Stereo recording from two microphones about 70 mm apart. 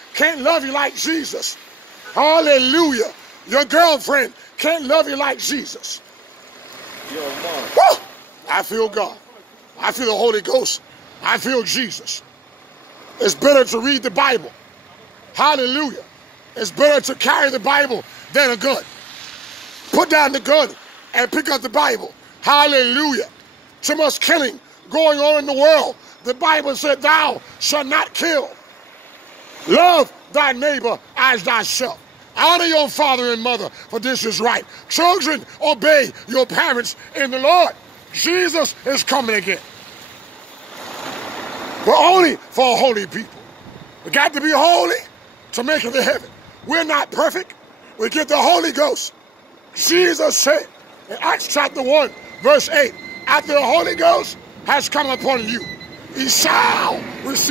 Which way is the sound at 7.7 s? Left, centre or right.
Left.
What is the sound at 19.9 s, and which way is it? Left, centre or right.
Speech, left.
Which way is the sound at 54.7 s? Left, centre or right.
Left.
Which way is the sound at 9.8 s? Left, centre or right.
Left.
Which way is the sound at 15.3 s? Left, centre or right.
Left.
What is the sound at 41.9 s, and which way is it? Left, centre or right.
Speech, left.